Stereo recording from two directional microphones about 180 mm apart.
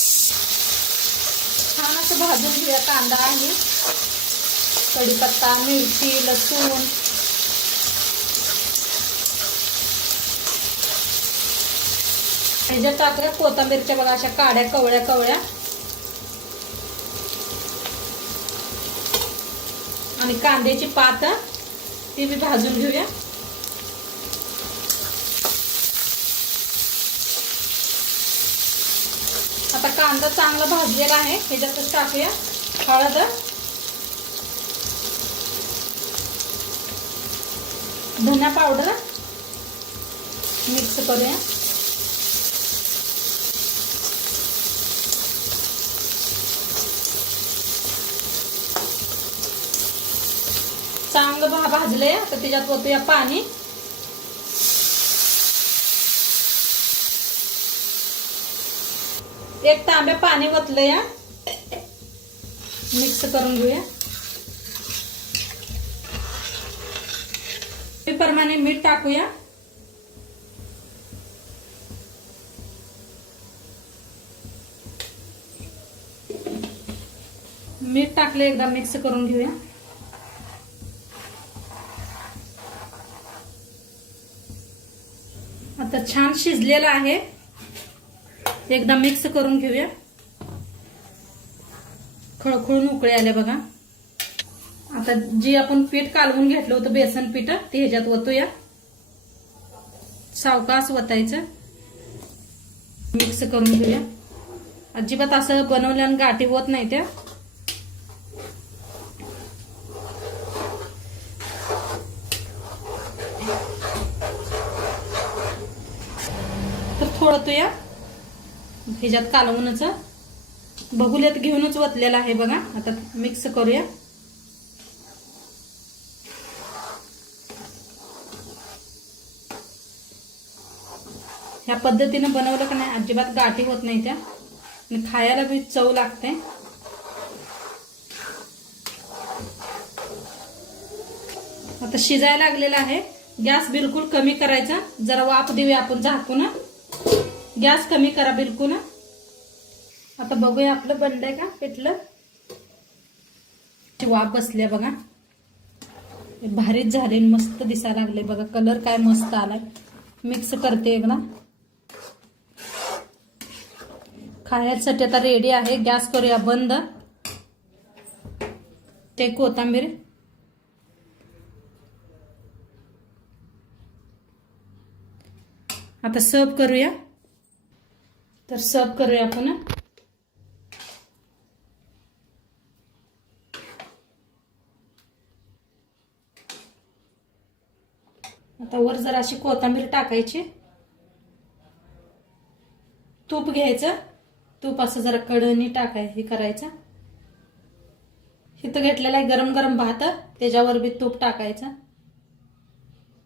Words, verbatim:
छान असं भाजून घेऊया कांदा आणि कढीपत्ता, मिरची, लसूण. ह्याच्यात टाकूया कोथिंबीरच्या बघा अशा काड्या कवळ्या कवळ्या आणि कांद्याची पात ती बी भाजून घेऊया. आता कांदा चांगला भाजलेला आहे. ह्याच्यातच टाकूया हळद, धना पावडर मिक्स करूया. चांगलं भा भाजलंय. आता त्याच्यात ओतूया पाणी. एक तांब्या पाणी ओतलं या. मिक्स करून घेऊया. प्रमाणे मीठ टाकूया. मीठ टाकले एकदा मिक्स करून घेऊया. आता छान शिजलेला आहे. एकदा मिक्स करून घेऊया. खळखळून उकळी आले बघा. आता जी आपण पीठ कालवून घेतलं होतं बेसन पीठ ते ह्याच्यात ओतूया. सावकाश ओतायचं. मिक्स करून घेऊया. अजिबात असं बनवल्यानं गाठी होत नाही त्या. तर थोडं तो या ह्याच्यात कालवूनच बघुल्यात घेऊनच वतलेला आहे बघा. आता मिक्स करूया. ह्या पद्धतीने बनवलं का नाही अजिबात गाठी होत नाही त्या आणि खायला बी चव लागते. आता शिजायला लागलेला आहे. गॅस बिलकुल कमी करायचा. जरा वाफ देऊया आपण झाकून. गॅस कमी करा बिलकुल. आता बघूया आपलं बनलंय का पिठलं. वाफ बसल्या बघा. भारीच झाले. मस्त दिसायला लागले बघा. कलर काय मस्त आलाय. मिक्स करते एकदा. खाण्यासाठी आता रेडी आहे. गॅस करूया बंद. ते कोथिंबीर आता सर्व करूया. तर सर्व करूया आपण. आता वर जरा अशी कोथिंबीर टाकायची. तूप घ्यायचं. तूप असं जरा कडणी टाकायचं. हे करायचं. इथं घेतलेला आहे गरम गरम भात. त्याच्यावर बी तूप टाकायचं.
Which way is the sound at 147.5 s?
45° right (ahead or behind).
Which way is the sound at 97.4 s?
60° right (ahead or behind).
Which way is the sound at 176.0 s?
50° right (ahead or behind).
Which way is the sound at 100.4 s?
55° right (ahead or behind).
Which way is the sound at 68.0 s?
50° right (ahead or behind).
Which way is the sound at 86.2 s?
50° right (ahead or behind).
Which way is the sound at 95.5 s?
65° right (ahead or behind).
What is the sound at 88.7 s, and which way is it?
A woman's voice, 40° right (ahead or behind).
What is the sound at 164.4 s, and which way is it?
A woman's voice, 30° right (ahead or behind).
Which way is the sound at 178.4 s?
40° right (ahead or behind).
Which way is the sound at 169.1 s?
40° right (ahead or behind).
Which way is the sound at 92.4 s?
55° right (ahead or behind).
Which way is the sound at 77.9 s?
50° right (ahead or behind).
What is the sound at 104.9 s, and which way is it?
A woman's voice, 50° right (ahead or behind).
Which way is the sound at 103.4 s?
45° right (ahead or behind).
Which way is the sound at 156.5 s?
40° right (ahead or behind).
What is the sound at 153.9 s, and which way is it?
Speech, 50° right (ahead or behind).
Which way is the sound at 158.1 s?
35° right (ahead or behind).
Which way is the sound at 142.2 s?
50° right (ahead or behind).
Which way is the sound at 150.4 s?
50° right (ahead or behind).